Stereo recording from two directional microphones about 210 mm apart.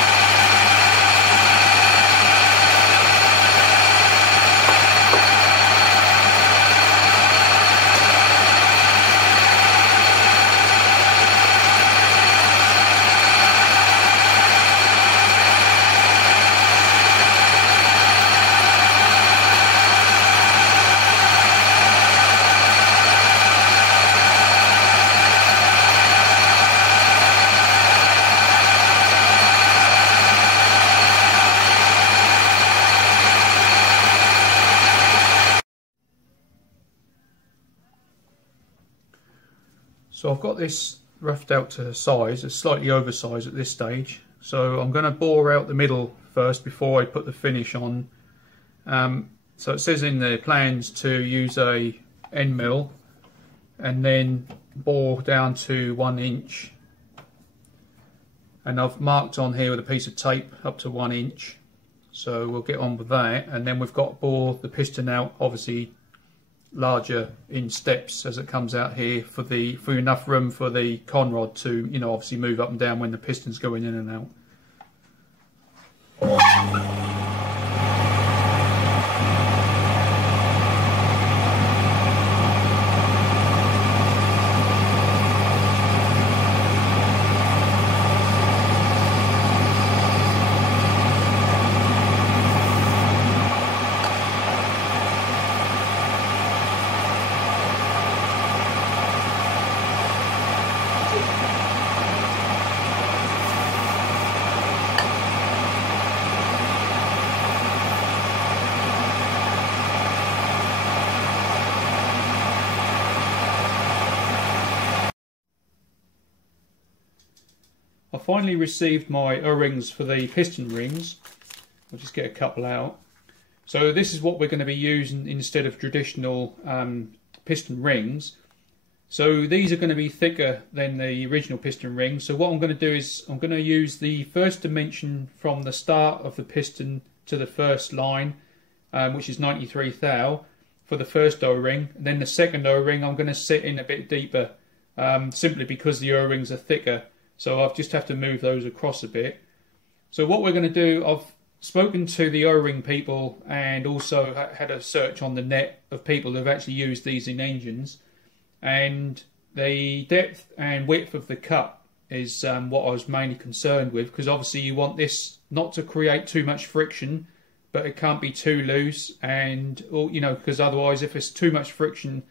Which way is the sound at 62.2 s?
15° left (ahead or behind).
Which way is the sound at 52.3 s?
5° left (ahead or behind).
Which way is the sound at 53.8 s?
10° left (ahead or behind).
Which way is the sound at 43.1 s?
15° left (ahead or behind).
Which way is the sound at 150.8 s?
40° left (ahead or behind).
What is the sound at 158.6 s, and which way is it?
Speech, 40° left (ahead or behind).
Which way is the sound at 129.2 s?
40° left (ahead or behind).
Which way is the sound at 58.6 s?
15° left (ahead or behind).